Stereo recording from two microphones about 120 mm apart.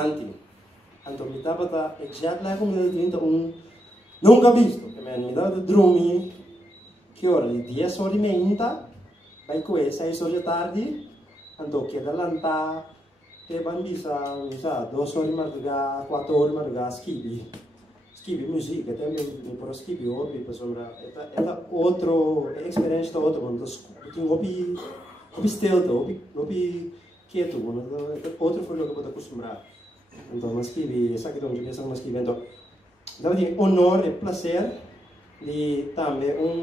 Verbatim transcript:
Anti. Antomitapata, exactly come nel tinta un non capisco che mi hanno dato drumi che ora di dieci ore menta, vai qui sei ore tardi, ando che dall'anta che bambisa mi sa due ore madruga, quattro ore madruga schivi, schivi musica, tempo mi pro schivi ore per sembra è la altro esperienza altro quando tingo opi opi stilte, opi opi quieto, quando altro quello che posso acostumbrare. Então, mas que sabe que onde pensa mas que então, dá de honor e prazer de também um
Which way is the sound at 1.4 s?
50° left (ahead or behind).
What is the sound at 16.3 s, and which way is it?
A man's voice, 55° left (ahead or behind).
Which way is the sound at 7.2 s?
50° left (ahead or behind).